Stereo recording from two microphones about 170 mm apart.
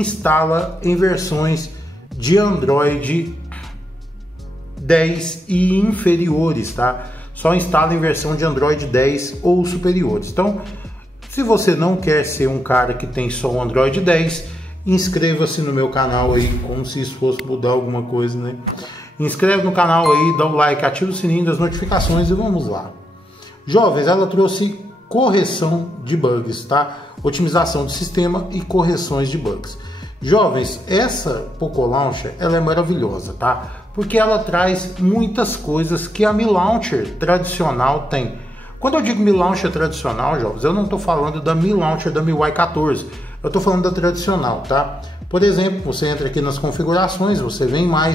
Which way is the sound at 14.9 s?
20° left (ahead or behind).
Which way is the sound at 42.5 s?
10° left (ahead or behind).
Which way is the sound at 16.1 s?
25° left (ahead or behind).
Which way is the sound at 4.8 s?
5° left (ahead or behind).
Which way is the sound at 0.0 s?
10° left (ahead or behind).